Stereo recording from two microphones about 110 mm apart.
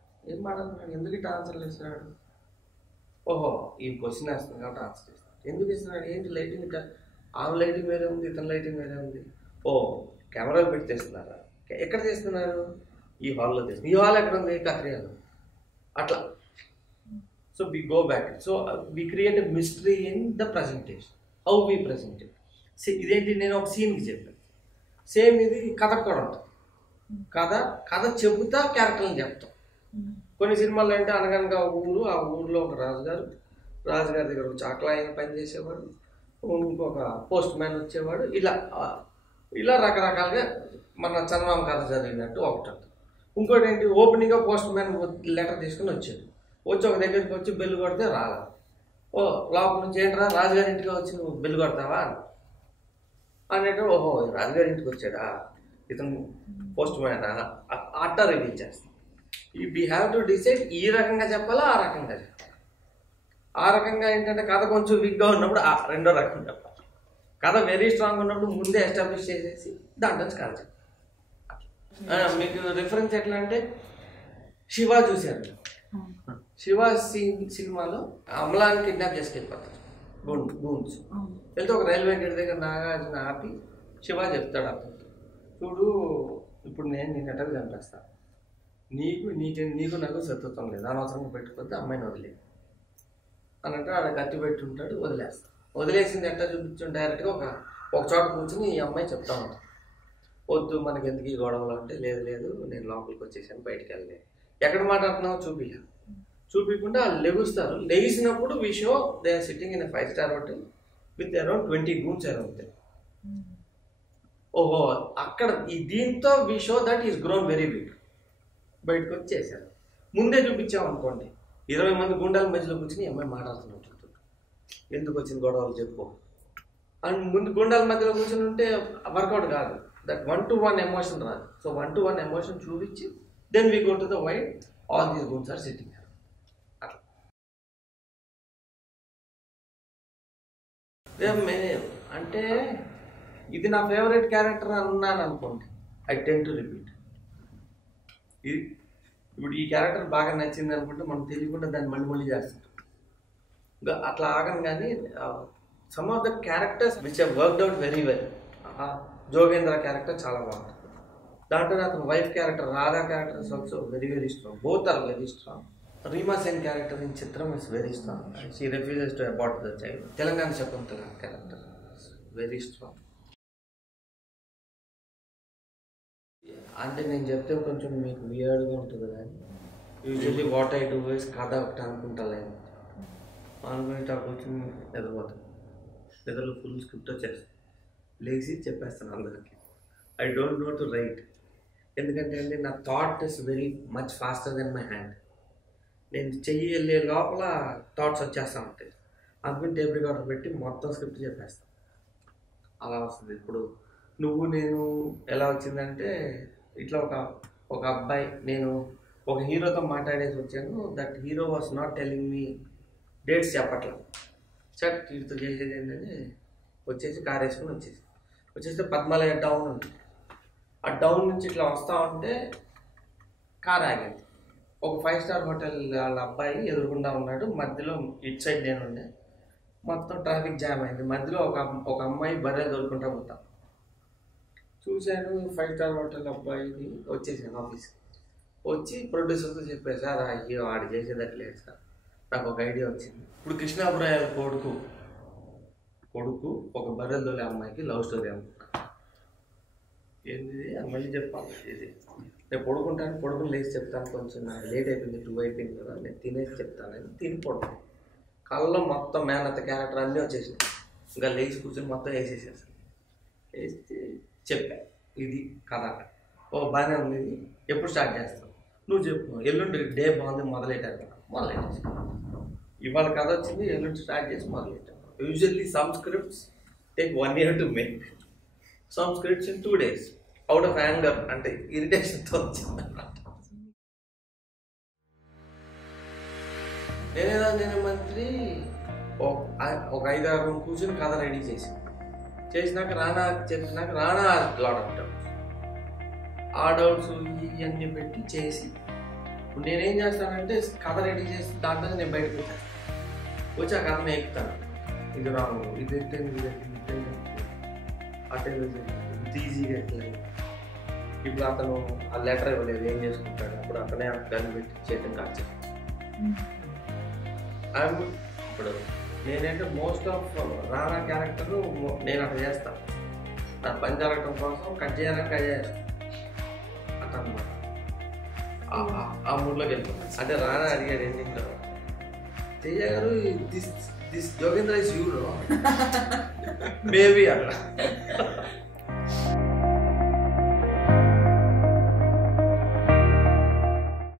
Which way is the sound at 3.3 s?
5° left (ahead or behind).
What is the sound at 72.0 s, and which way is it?
Speech, centre (ahead or behind).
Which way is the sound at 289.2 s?
Centre (ahead or behind).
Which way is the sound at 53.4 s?
5° left (ahead or behind).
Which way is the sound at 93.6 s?
5° left (ahead or behind).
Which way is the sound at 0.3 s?
10° left (ahead or behind).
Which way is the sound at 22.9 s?
5° left (ahead or behind).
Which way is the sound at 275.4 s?
5° left (ahead or behind).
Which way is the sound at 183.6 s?
5° left (ahead or behind).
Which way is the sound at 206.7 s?
5° left (ahead or behind).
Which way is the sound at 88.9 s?
5° left (ahead or behind).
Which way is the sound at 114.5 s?
5° left (ahead or behind).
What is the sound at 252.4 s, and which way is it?
A man's voice, 10° left (ahead or behind).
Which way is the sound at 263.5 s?
5° left (ahead or behind).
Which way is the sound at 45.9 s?
10° left (ahead or behind).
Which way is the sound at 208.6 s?
20° left (ahead or behind).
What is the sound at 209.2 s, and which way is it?
A man's voice, 5° left (ahead or behind).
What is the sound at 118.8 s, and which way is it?
A man's voice, 5° left (ahead or behind).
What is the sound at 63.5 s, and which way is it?
A man's voice, centre (ahead or behind).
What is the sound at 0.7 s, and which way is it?
A man's voice, 5° left (ahead or behind).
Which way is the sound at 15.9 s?
5° left (ahead or behind).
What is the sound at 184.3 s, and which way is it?
Speech, 10° left (ahead or behind).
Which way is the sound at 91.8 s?
10° left (ahead or behind).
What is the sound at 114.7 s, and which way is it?
A man's voice, 5° left (ahead or behind).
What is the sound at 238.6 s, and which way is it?
A man's voice, centre (ahead or behind).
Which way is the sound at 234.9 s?
5° left (ahead or behind).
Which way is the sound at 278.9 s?
5° left (ahead or behind).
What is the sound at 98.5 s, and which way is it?
Speech, 5° left (ahead or behind).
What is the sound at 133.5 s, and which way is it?
A man's voice, centre (ahead or behind).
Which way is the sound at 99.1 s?
15° left (ahead or behind).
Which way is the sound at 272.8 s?
5° left (ahead or behind).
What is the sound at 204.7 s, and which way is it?
Speech, 20° left (ahead or behind).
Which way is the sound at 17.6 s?
5° left (ahead or behind).